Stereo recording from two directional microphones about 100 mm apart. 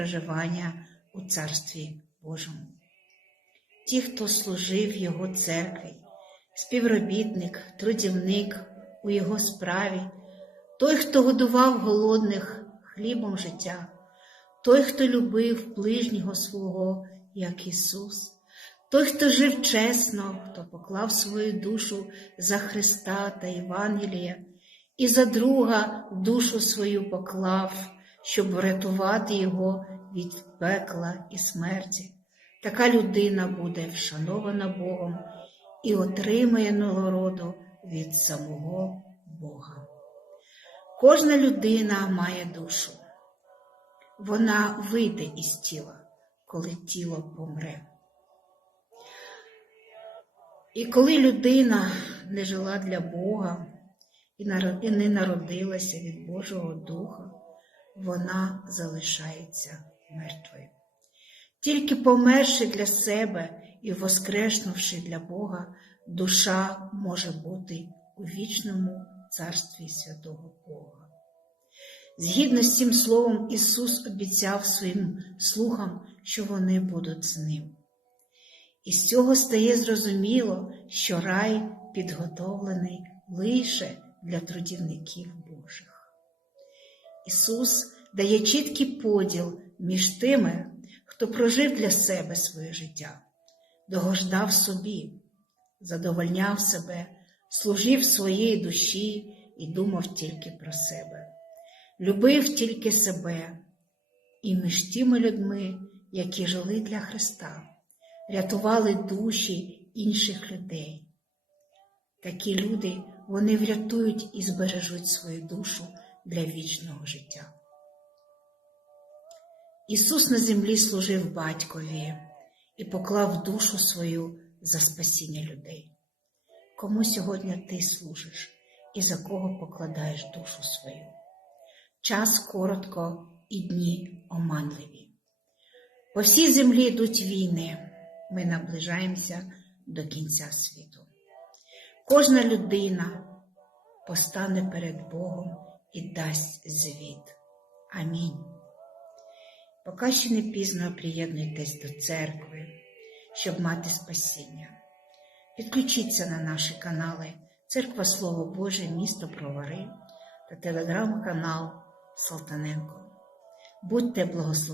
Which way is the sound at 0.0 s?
10° right (ahead or behind).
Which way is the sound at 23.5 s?
10° right (ahead or behind).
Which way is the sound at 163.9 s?
15° right (ahead or behind).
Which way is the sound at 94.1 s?
15° right (ahead or behind).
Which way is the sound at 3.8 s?
10° right (ahead or behind).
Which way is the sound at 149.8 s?
15° right (ahead or behind).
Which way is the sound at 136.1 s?
15° right (ahead or behind).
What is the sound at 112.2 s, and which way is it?
A woman's voice, 10° right (ahead or behind).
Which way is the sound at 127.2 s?
15° right (ahead or behind).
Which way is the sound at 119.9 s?
10° right (ahead or behind).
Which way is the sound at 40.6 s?
15° right (ahead or behind).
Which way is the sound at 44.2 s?
10° right (ahead or behind).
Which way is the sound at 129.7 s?
15° right (ahead or behind).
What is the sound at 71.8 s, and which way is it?
A woman's voice, 10° right (ahead or behind).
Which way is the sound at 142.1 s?
15° right (ahead or behind).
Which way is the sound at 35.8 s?
10° right (ahead or behind).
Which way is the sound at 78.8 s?
10° right (ahead or behind).